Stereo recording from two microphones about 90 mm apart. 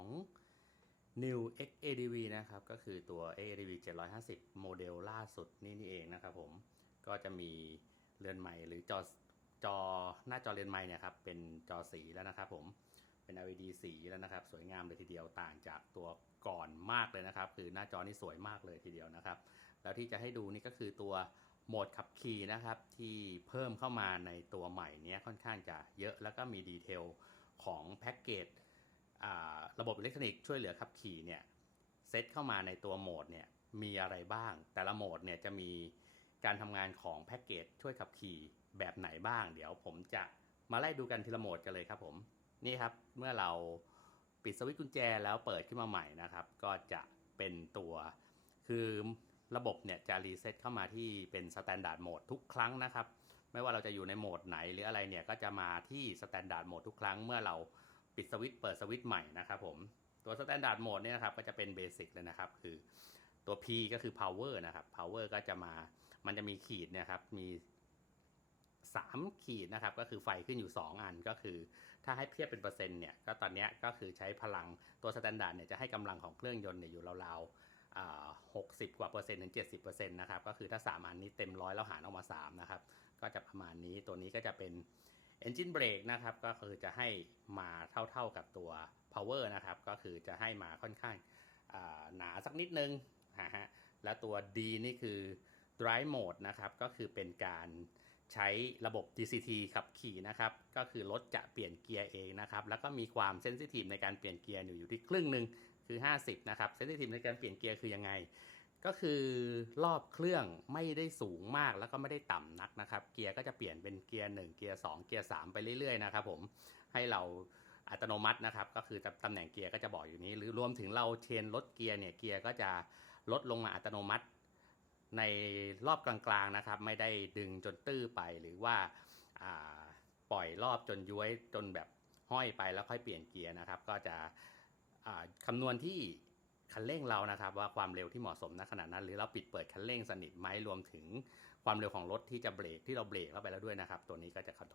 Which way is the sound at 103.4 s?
40° left (ahead or behind).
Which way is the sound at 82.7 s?
40° left (ahead or behind).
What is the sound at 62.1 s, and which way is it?
Speech, 40° left (ahead or behind).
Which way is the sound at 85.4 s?
40° left (ahead or behind).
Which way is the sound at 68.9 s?
40° left (ahead or behind).